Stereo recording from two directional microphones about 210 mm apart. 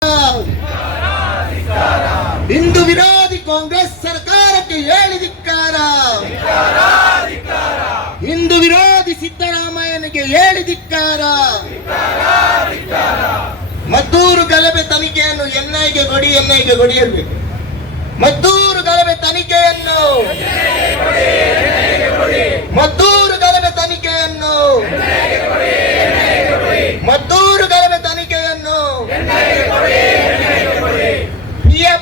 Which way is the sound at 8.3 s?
50° left (ahead or behind).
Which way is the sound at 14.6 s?
50° left (ahead or behind).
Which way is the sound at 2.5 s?
50° left (ahead or behind).